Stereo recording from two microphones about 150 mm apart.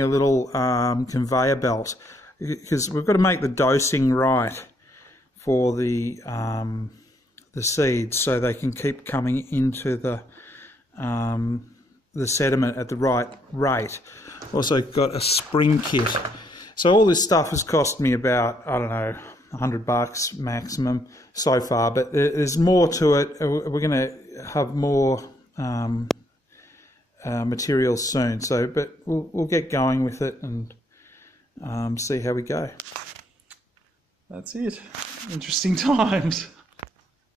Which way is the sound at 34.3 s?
10° right (ahead or behind).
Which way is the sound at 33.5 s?
10° right (ahead or behind).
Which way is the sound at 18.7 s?
15° left (ahead or behind).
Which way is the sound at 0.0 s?
20° left (ahead or behind).